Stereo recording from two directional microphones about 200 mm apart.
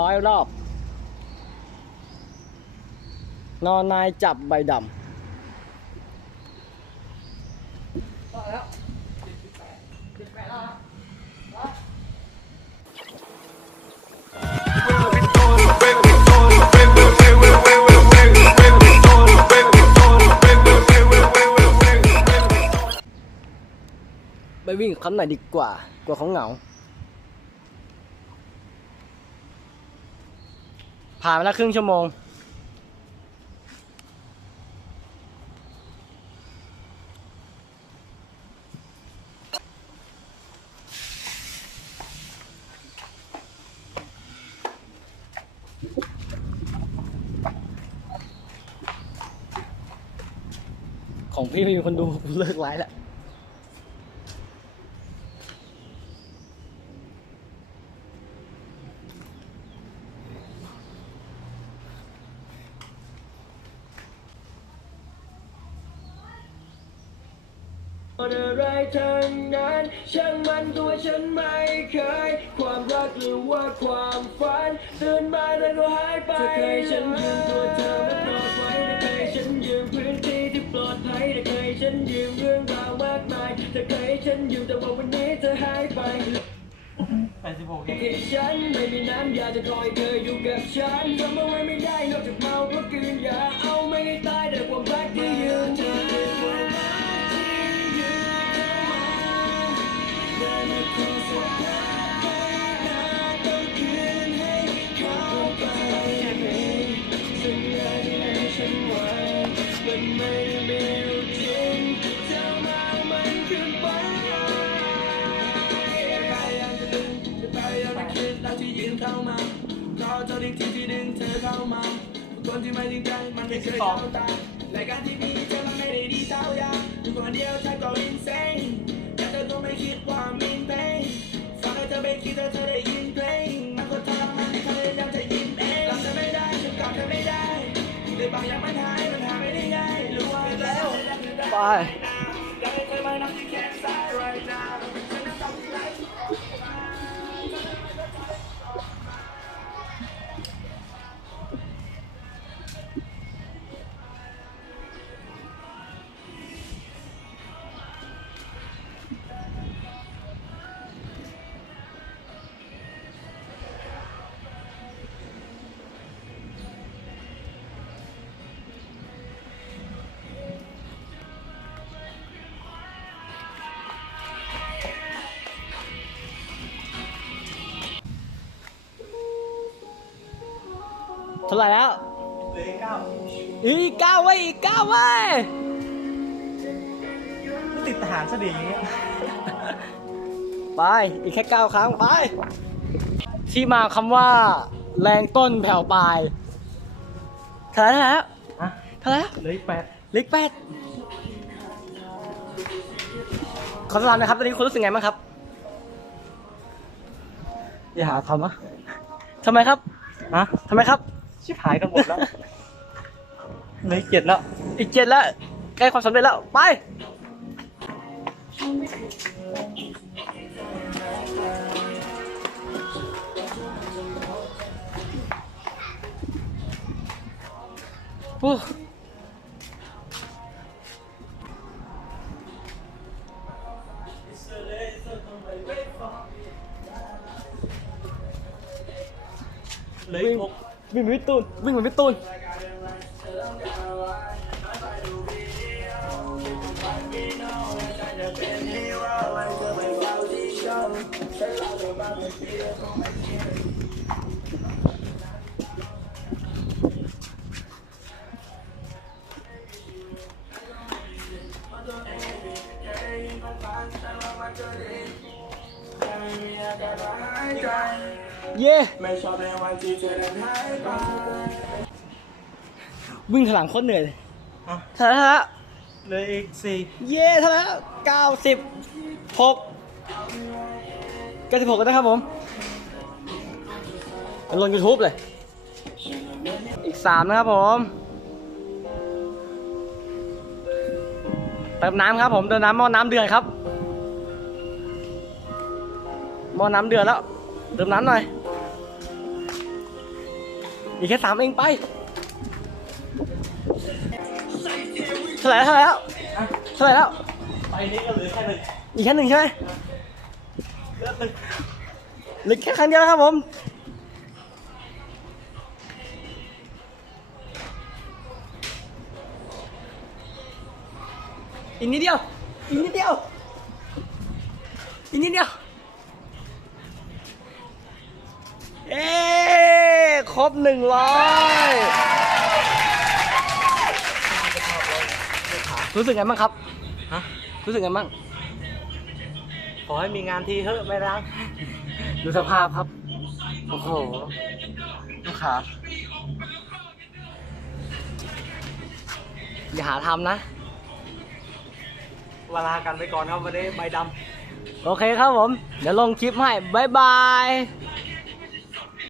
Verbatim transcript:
ร้อยรอบนอนนายจับใบดำแล้วสิบแปดแล้วไปวิ่งคำไหนดีกว่ากว่าเขาเหงาผ่านไปแล้วครึ่งชั่วโมงของพี่ไม่มีคนดูเลิกไลฟ์แล้วอะไรทั้งนั้นช่างมันตัวฉันไม่เคยความรักหรือว่าความฝันตื่นมาแล้วก็หายไปถ้าเคยฉันยืมตัวเธอมาปลอดไว้ถ้าเคยฉันยืมพื้นที่ที่ปลอดภัยถ้าเคยฉันยืมเรื่องราวมากมายถ้าเคยฉันยืมแต่ว่าวันนี้เธอหายไปแปดสิบหกที่ฉันไม่มีน้ำยาจะคอยเธออยู่กับฉันทำอะไรไม่ได้นอกจากเมาเพราะคืนยาเอาไม่ให้ตายแต่ความรักที่ยืนเธอเข้ามาก็เธอดึงที่ที่ดึงเธอเข้ามาคนที่ไม่จริงใจมันไม่เคยเข้าตารายการที่มีเธอมันไม่ได้ดีเท่ายาอยู่คนเดียวฉันก็อินเซนแต่เธอก็ไม่คิดว่ามินเพลงฟังให้เธอไปคิดถ้าเธอได้ยินเพลงมันก็ทำมันที่เธอได้ยังจะยิ้มเองรับเธอไม่ได้ฉันกอดเธอไม่ได้แต่บางอย่างมันหายมันหายไม่ได้ง่ายรู้ว่าแล้วไป เท่าไหร่แล้วเหลือเก้าอีกเก้าไว้อีกเก้าไว้ติดทหารซะดีอย่างเงี้ยไปอีกแค่เก้าครั้งไปที่มาคำว่าแรงต้นแผ่วปลายเท่าไหร่แล้วเท่าไหร่เหลืออีกแปดเหลืออีกแปดขอสอบถามนะครับตอนนี้คุณรู้สึกไงบ้างครับอย่าหาทำนะทำไมครับฮะทำไมครับชิบหายกันหมดแล้วเหลืออีกเจ็ดแล้วอีกเจ็ดแล้วใกล้ความสำเร็จแล้วไปโอ้เลยวิ่งวิ่งไปตูนวิ่งไปตูนเย่วิ่งถลังโคตรเหนื่อยเลยเท่าไหร่แล้วเลยอีกสี่เย่เท่าไหร่แล้วเก้าสิบหกเก้าสิบหกกันนะครับผมลง ยูทูบ เลยอีกสามนะครับผมเติมน้ำครับผมเติมน้ำหม้อน้ำเดือดครับหม้อน้ำเดือดแล้วเติมน้ำหน่อยอีกแค่สามเองไปเท่าไหร่แล้วเท่าไหร่แล้วเท่าไหร่แล้วไปนี้ก็เหลือแค่หนึ่งอีกแค่หนึ่งใช่ไหมเหลือหนึ่งเหลือแค่ครั้งเดียวครับผมอีกนิดเดียวอีกนิดเดียวอีกนิดเดียวเอ๊ครบหนึ่งร้อยรู้สึกไงบ้างครับฮะรู้สึกไงบ้างขอให้มีงานทีเถอะไม่รักดูสภาพครับโอ้โหลูกค้าอย่าหาทำนะเวลากันไปก่อนครับวันนี้ใบดำโอเคครับผมเดี๋ยวลงคลิปให้บ๊ายบาย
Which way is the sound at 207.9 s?
15° right (ahead or behind).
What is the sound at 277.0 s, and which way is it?
A woman's voice, 20° left (ahead or behind).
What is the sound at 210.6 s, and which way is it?
Speech, 15° left (ahead or behind).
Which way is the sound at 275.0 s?
10° left (ahead or behind).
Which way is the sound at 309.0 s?
15° left (ahead or behind).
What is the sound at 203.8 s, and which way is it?
Speech, 15° left (ahead or behind).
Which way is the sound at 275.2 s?
5° right (ahead or behind).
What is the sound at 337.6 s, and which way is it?
Speech, 5° left (ahead or behind).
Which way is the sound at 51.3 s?
30° left (ahead or behind).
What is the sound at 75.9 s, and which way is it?
Music, 55° left (ahead or behind).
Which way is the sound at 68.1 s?
55° left (ahead or behind).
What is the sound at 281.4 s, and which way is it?
A woman's voice, 30° left (ahead or behind).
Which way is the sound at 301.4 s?
25° left (ahead or behind).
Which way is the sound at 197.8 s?
10° left (ahead or behind).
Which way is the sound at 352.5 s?
5° left (ahead or behind).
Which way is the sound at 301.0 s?
10° left (ahead or behind).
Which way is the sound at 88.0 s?
55° left (ahead or behind).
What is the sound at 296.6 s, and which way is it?
Speech, 15° left (ahead or behind).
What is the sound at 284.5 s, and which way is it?
A woman's voice, 20° left (ahead or behind).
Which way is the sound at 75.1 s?
55° left (ahead or behind).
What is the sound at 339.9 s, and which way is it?
Speech, 5° left (ahead or behind).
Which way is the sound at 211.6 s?
Centre (ahead or behind).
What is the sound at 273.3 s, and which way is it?
Speech, 35° left (ahead or behind).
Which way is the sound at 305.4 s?
Centre (ahead or behind).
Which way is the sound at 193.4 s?
5° right (ahead or behind).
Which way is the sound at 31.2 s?
Centre (ahead or behind).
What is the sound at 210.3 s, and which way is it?
Speech, 10° right (ahead or behind).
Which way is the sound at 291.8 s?
Centre (ahead or behind).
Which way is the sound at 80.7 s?
55° left (ahead or behind).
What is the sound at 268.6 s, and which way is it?
Speech, 20° right (ahead or behind).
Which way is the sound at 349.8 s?
Centre (ahead or behind).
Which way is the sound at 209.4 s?
10° left (ahead or behind).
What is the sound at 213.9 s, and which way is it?
Speech, 10° right (ahead or behind).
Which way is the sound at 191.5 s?
30° left (ahead or behind).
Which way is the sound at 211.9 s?
15° left (ahead or behind).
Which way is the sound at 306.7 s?
20° left (ahead or behind).